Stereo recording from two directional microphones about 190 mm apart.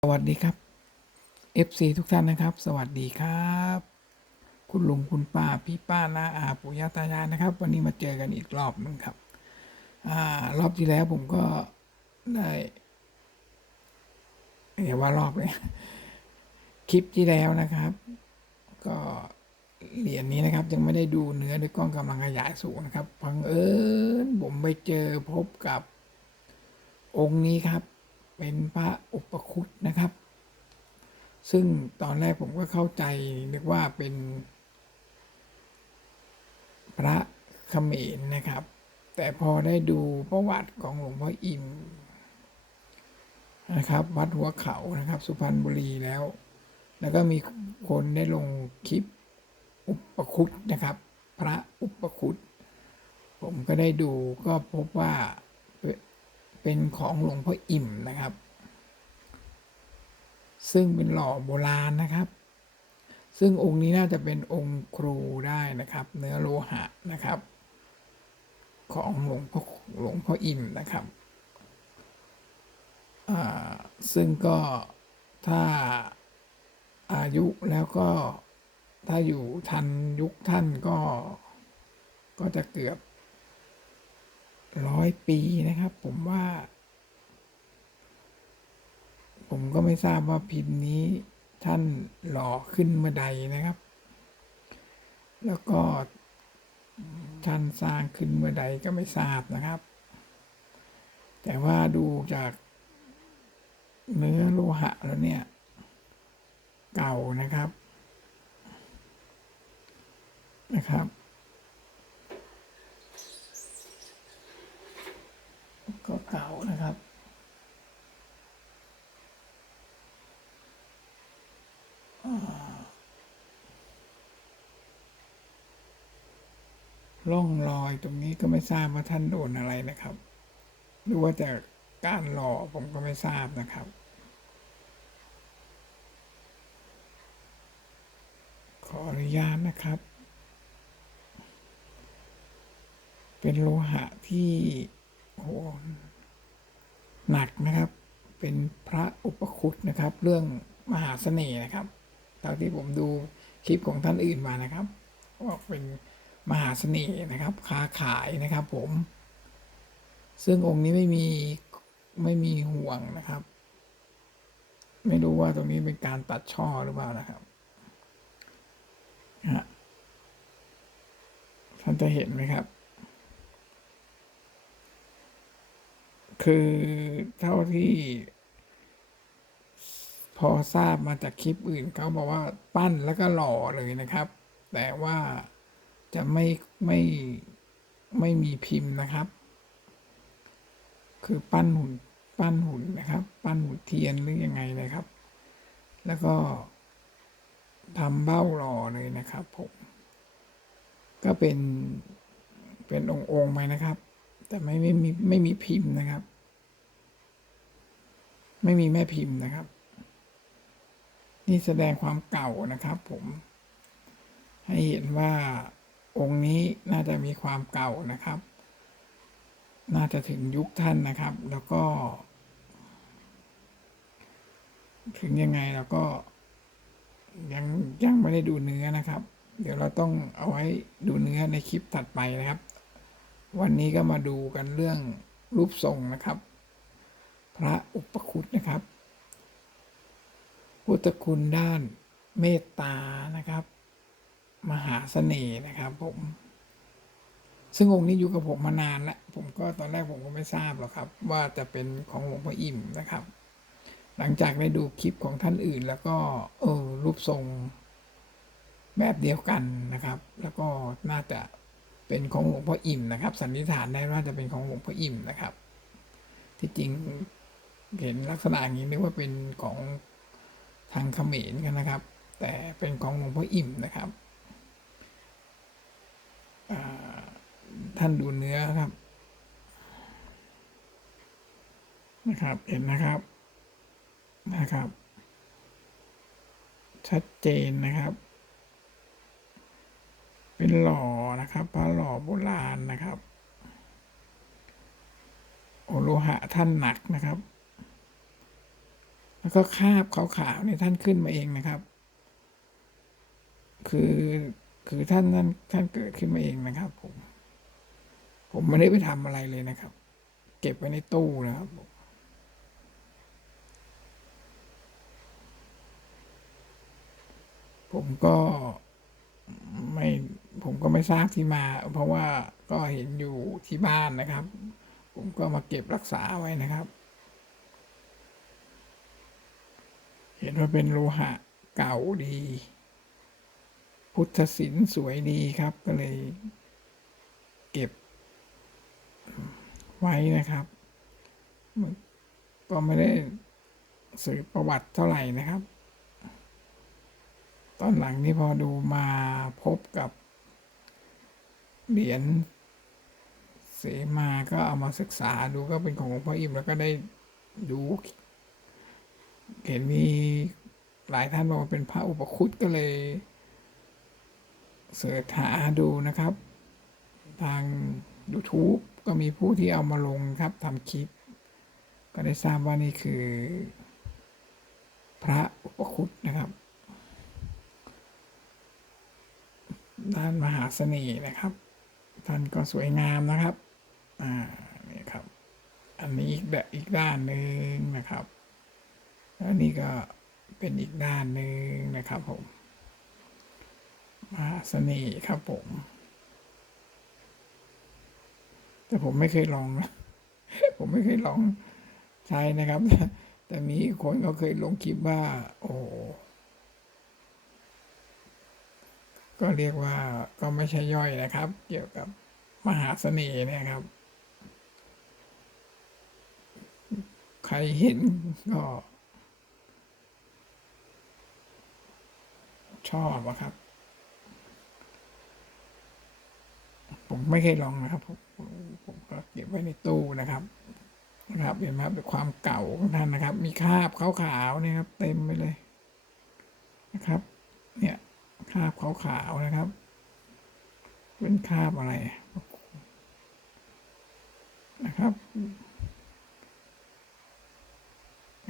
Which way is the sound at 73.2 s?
25° left (ahead or behind).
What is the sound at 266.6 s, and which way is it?
Speech, 25° left (ahead or behind).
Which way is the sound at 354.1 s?
30° left (ahead or behind).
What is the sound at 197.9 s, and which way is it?
Speech, 25° left (ahead or behind).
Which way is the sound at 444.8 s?
35° left (ahead or behind).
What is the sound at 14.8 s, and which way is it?
Speech, 30° left (ahead or behind).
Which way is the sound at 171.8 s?
30° left (ahead or behind).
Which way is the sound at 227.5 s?
25° left (ahead or behind).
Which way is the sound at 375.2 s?
30° left (ahead or behind).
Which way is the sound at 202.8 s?
30° left (ahead or behind).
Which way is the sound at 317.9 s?
30° left (ahead or behind).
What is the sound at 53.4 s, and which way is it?
Speech, 25° left (ahead or behind).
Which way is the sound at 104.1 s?
25° left (ahead or behind).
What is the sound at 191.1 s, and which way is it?
Speech, 30° left (ahead or behind).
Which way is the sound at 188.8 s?
25° left (ahead or behind).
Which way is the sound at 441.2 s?
30° left (ahead or behind).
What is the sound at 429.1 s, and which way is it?
Speech, 30° left (ahead or behind).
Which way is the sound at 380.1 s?
30° left (ahead or behind).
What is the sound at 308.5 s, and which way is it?
Speech, 30° left (ahead or behind).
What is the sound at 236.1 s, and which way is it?
Speech, 25° left (ahead or behind).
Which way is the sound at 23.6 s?
25° left (ahead or behind).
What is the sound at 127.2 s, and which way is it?
Speech, 30° left (ahead or behind).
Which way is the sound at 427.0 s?
30° left (ahead or behind).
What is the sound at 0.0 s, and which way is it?
Speech, 30° left (ahead or behind).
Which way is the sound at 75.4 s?
30° left (ahead or behind).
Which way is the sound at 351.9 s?
30° left (ahead or behind).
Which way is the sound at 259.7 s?
30° left (ahead or behind).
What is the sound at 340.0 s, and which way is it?
Speech, 30° left (ahead or behind).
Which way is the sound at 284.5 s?
30° left (ahead or behind).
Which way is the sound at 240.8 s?
25° left (ahead or behind).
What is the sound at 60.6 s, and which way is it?
Speech, 25° left (ahead or behind).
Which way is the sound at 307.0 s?
25° left (ahead or behind).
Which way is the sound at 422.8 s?
30° left (ahead or behind).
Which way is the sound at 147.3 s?
30° left (ahead or behind).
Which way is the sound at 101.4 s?
30° left (ahead or behind).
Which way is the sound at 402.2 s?
30° left (ahead or behind).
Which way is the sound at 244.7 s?
25° left (ahead or behind).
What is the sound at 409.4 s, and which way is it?
Speech, 30° left (ahead or behind).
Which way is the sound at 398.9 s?
30° left (ahead or behind).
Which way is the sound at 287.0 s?
35° left (ahead or behind).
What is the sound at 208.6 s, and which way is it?
Speech, 30° left (ahead or behind).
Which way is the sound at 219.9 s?
30° left (ahead or behind).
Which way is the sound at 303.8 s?
30° left (ahead or behind).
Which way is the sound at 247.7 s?
25° left (ahead or behind).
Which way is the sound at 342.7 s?
30° left (ahead or behind).